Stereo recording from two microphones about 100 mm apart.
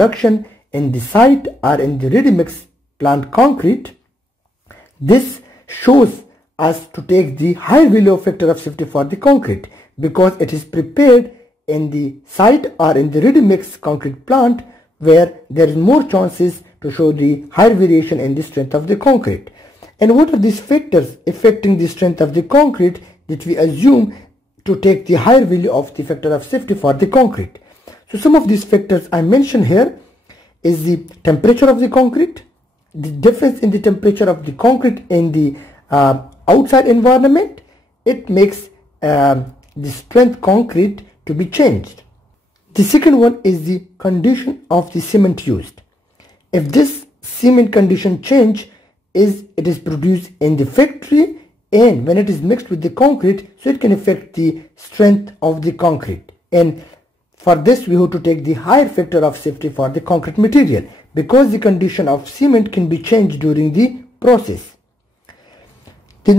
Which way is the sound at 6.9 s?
25° left (ahead or behind).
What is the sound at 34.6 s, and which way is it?
Speech, 55° left (ahead or behind).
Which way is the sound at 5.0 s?
65° left (ahead or behind).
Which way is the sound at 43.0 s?
60° left (ahead or behind).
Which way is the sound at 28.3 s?
40° left (ahead or behind).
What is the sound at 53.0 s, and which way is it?
Speech, 55° left (ahead or behind).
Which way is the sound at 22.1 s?
35° left (ahead or behind).